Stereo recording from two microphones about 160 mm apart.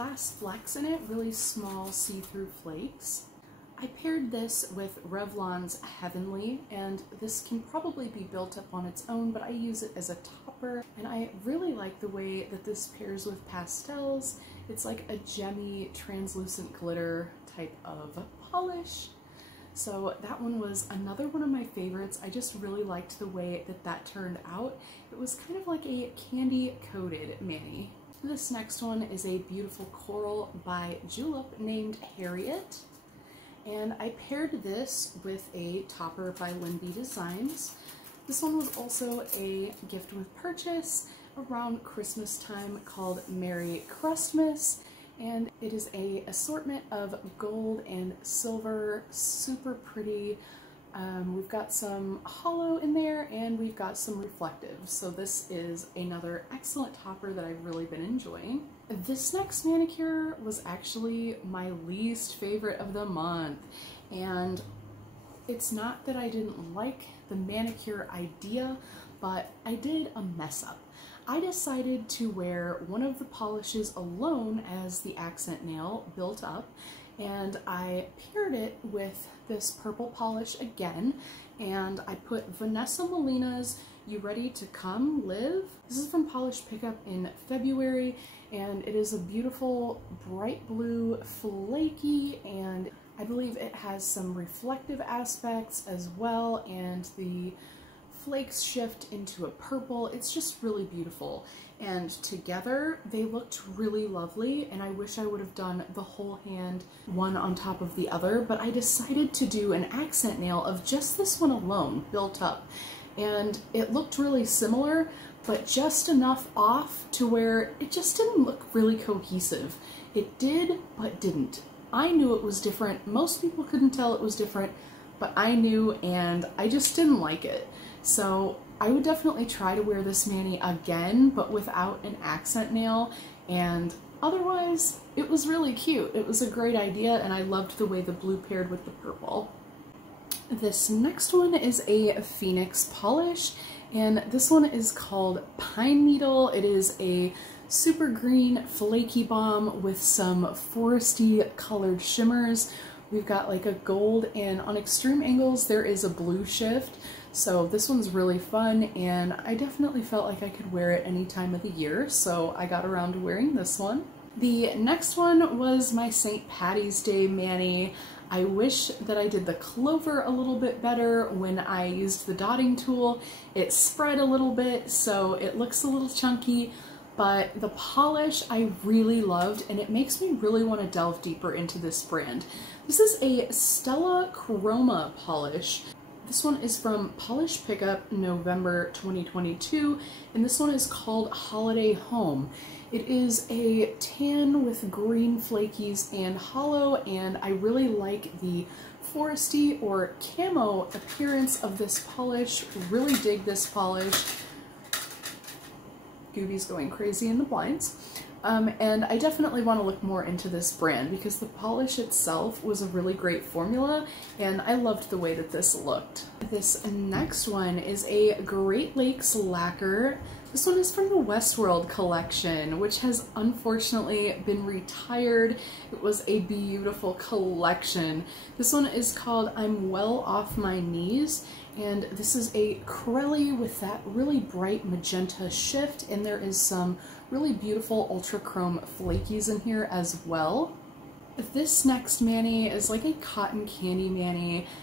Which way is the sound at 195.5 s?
20° left (ahead or behind).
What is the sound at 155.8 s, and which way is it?
A woman's voice, 20° left (ahead or behind).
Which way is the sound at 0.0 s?
20° left (ahead or behind).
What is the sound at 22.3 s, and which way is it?
A woman's voice, 20° left (ahead or behind).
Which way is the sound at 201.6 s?
20° left (ahead or behind).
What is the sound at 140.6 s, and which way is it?
Speech, 25° left (ahead or behind).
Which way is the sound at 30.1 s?
25° left (ahead or behind).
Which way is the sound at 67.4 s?
20° left (ahead or behind).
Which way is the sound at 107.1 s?
20° left (ahead or behind).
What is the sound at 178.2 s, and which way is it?
Speech, 25° left (ahead or behind).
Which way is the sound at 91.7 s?
20° left (ahead or behind).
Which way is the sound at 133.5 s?
25° left (ahead or behind).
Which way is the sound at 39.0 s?
20° left (ahead or behind).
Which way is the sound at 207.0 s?
20° left (ahead or behind).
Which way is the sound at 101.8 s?
20° left (ahead or behind).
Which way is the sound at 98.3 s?
20° left (ahead or behind).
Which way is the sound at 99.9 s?
25° left (ahead or behind).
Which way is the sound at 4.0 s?
20° left (ahead or behind).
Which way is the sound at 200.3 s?
20° left (ahead or behind).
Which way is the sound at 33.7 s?
20° left (ahead or behind).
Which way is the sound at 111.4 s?
20° left (ahead or behind).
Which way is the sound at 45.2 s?
20° left (ahead or behind).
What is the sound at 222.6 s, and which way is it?
Speech, 25° left (ahead or behind).